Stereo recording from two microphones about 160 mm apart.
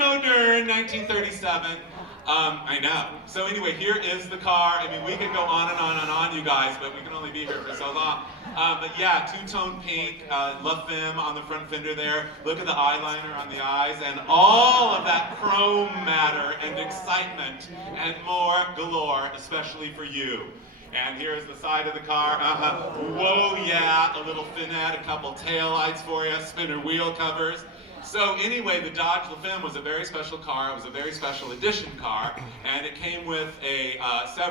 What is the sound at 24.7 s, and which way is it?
Speech, 40° right (ahead or behind).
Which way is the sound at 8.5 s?
40° right (ahead or behind).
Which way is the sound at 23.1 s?
55° right (ahead or behind).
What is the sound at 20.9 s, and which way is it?
Speech, 60° right (ahead or behind).